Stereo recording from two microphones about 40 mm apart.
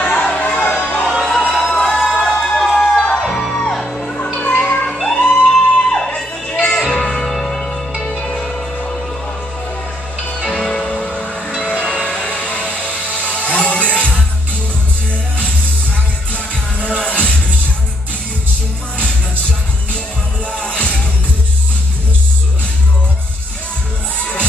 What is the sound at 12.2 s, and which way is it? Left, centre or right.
Music, left.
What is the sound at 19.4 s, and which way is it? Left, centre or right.
Music, left.